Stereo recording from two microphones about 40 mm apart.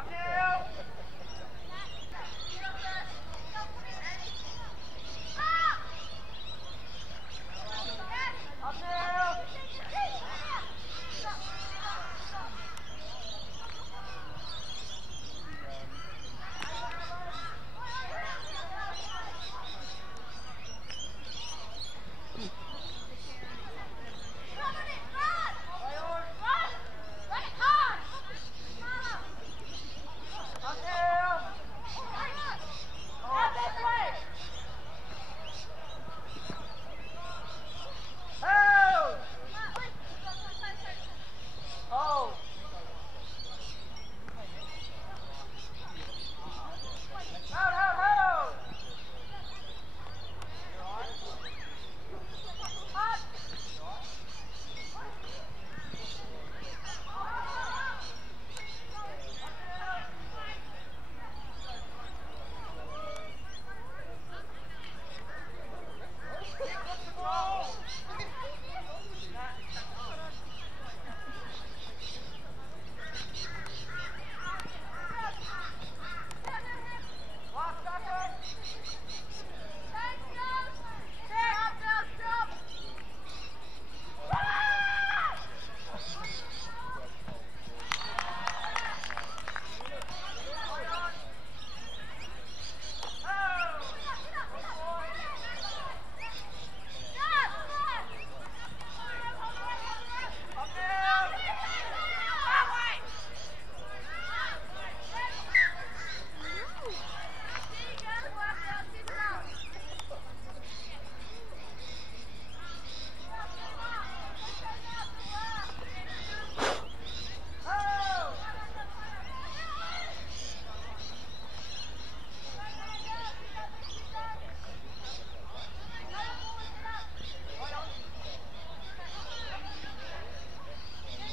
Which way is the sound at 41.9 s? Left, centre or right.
Centre.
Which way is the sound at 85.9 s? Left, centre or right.
Right.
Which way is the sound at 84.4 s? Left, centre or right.
Centre.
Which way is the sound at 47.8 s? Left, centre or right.
Centre.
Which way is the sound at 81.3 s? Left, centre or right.
Right.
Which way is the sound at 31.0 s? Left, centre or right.
Centre.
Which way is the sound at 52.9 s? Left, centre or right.
Centre.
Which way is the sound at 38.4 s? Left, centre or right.
Centre.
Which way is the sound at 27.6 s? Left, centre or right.
Centre.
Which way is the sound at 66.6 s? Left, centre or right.
Left.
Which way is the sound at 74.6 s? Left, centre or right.
Centre.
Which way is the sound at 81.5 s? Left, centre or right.
Centre.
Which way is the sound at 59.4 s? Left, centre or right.
Centre.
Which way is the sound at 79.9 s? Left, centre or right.
Centre.